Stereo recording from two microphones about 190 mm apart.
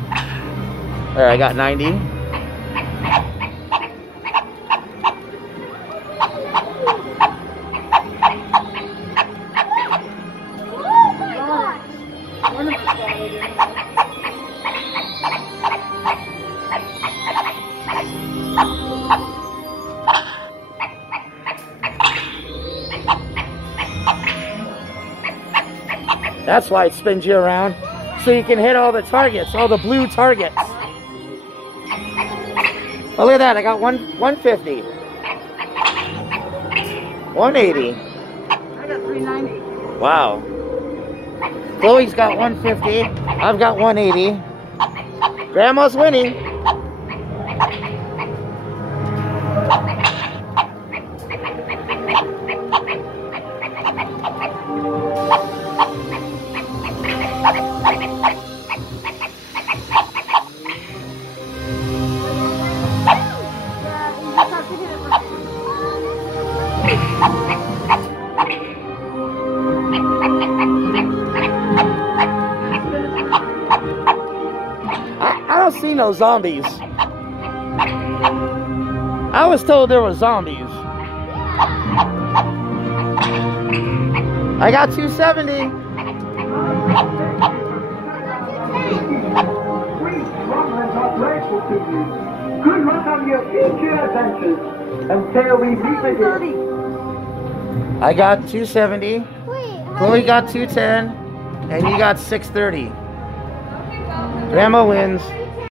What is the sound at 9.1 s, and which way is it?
Music, 50° right (ahead or behind).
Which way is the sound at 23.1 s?
30° right (ahead or behind).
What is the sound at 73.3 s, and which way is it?
Fowl, 15° right (ahead or behind).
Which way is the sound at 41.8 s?
Centre (ahead or behind).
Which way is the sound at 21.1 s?
5° left (ahead or behind).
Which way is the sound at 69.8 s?
Centre (ahead or behind).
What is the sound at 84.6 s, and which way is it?
Speech, centre (ahead or behind).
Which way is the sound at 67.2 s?
10° right (ahead or behind).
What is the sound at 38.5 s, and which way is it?
Bow-wow, 45° right (ahead or behind).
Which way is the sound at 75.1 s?
20° right (ahead or behind).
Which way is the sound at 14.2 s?
10° left (ahead or behind).